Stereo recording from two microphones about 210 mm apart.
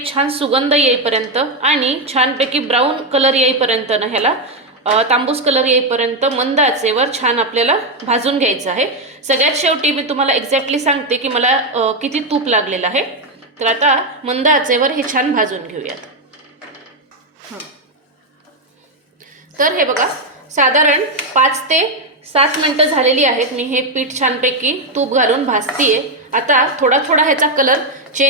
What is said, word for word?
छान सुगंध येईपर्यंत आणि छानपैकी ब्राऊन कलर येईपर्यंत ना ह्याला तांबूस कलर येईपर्यंत मंद आचेवर छान आपल्याला भाजून घ्यायचं आहे। सगळ्यात शेवटी मी तुम्हाला एक्झॅक्टली सांगते की मला किती तूप लागलेलं आहे। तर आता मंद आचेवर हे छान भाजून घेऊयात। तर हे बघा साधारण पाच ते सात मिनिटं झालेली आहेत। मी हे पीठ छानपैकी तूप घालून भाजतीये। आता थोडा थोडा ह्याचा कलर चेंज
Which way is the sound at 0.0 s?
25° right (ahead or behind).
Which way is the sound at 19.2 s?
40° right (ahead or behind).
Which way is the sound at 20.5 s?
35° right (ahead or behind).